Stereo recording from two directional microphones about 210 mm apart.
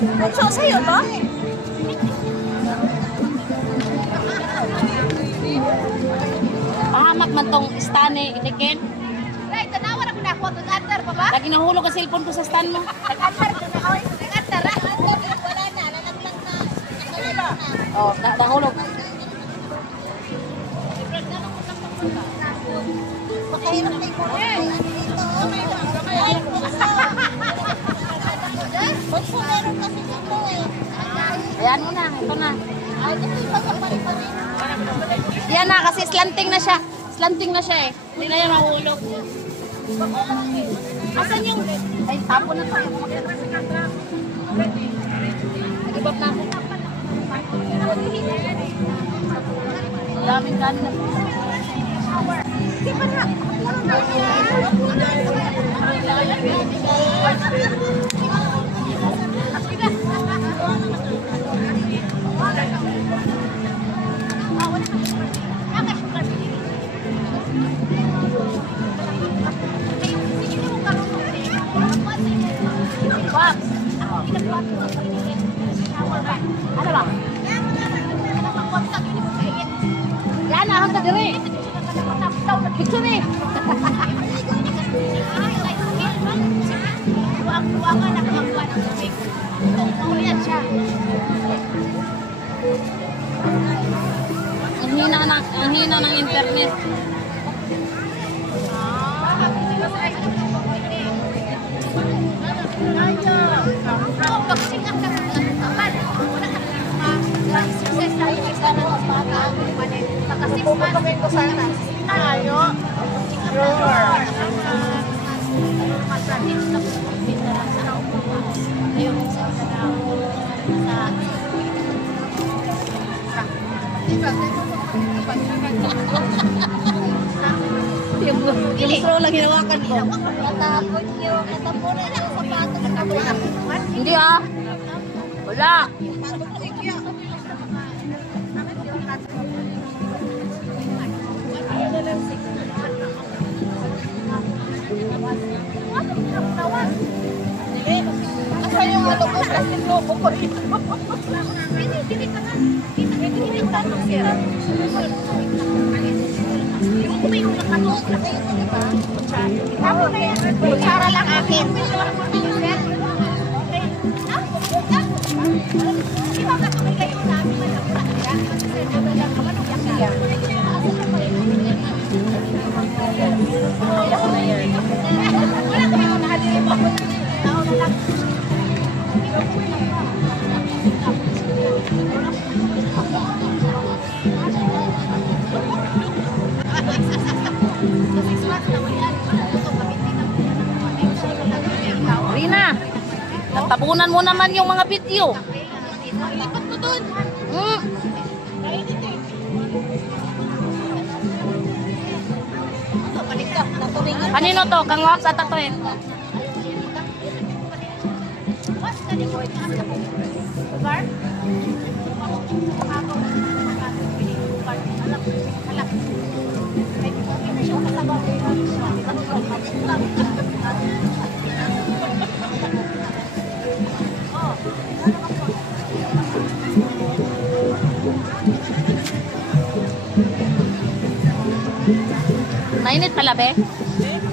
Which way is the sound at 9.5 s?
Centre (ahead or behind).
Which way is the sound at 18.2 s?
20° left (ahead or behind).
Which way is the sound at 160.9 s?
5° left (ahead or behind).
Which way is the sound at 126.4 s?
25° right (ahead or behind).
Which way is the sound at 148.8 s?
20° right (ahead or behind).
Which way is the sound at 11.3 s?
30° left (ahead or behind).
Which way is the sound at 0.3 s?
10° left (ahead or behind).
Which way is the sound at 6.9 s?
30° left (ahead or behind).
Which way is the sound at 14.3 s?
Centre (ahead or behind).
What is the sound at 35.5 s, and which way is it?
A woman's voice, 5° left (ahead or behind).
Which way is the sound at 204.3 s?
Centre (ahead or behind).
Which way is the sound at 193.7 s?
Centre (ahead or behind).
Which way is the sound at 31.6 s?
15° left (ahead or behind).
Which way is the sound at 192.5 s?
Centre (ahead or behind).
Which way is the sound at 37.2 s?
20° right (ahead or behind).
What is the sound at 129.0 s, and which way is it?
Speech, 35° right (ahead or behind).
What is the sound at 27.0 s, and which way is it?
Music, 5° left (ahead or behind).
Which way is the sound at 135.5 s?
10° right (ahead or behind).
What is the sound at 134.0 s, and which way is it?
Speech, 15° right (ahead or behind).